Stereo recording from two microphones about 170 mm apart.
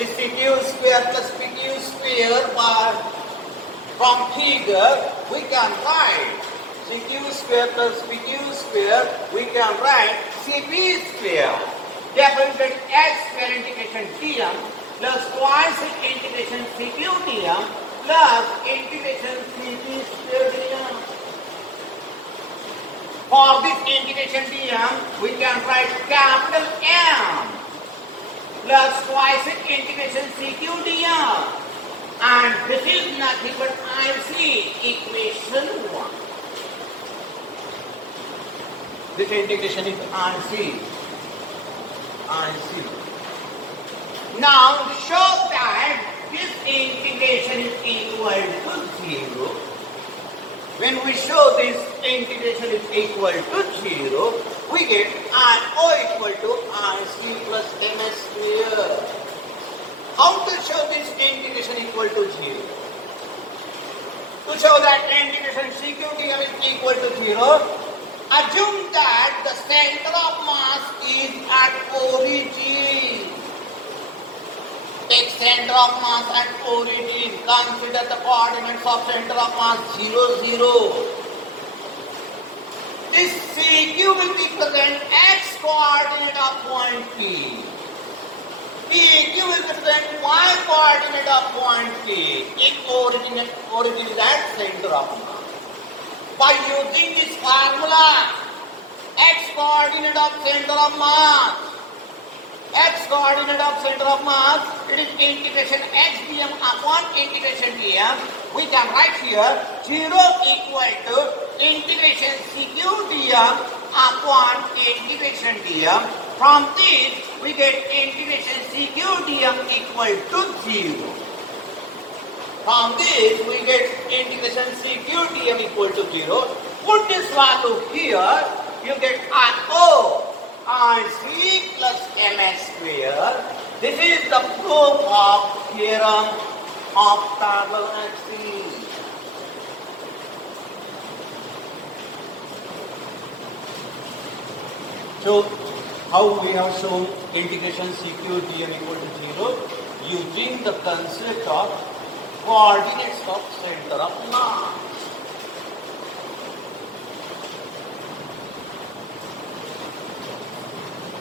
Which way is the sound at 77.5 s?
30° left (ahead or behind).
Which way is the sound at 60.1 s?
25° left (ahead or behind).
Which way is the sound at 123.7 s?
30° left (ahead or behind).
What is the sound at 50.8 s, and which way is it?
A man's voice, 20° left (ahead or behind).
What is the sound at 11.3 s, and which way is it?
Speech, 5° left (ahead or behind).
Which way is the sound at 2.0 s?
25° left (ahead or behind).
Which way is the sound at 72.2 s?
20° left (ahead or behind).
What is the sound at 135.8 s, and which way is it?
A woman's voice, 10° left (ahead or behind).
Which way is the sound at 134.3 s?
5° left (ahead or behind).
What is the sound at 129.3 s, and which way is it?
A woman's voice, 10° left (ahead or behind).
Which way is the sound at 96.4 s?
25° left (ahead or behind).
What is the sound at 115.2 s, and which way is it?
A man's voice, 20° left (ahead or behind).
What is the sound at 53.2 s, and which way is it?
Speech, centre (ahead or behind).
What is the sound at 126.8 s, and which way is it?
A woman's voice, 10° left (ahead or behind).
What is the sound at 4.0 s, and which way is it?
A man's voice, 30° left (ahead or behind).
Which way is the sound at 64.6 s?
20° left (ahead or behind).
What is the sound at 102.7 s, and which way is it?
A man's voice, 25° left (ahead or behind).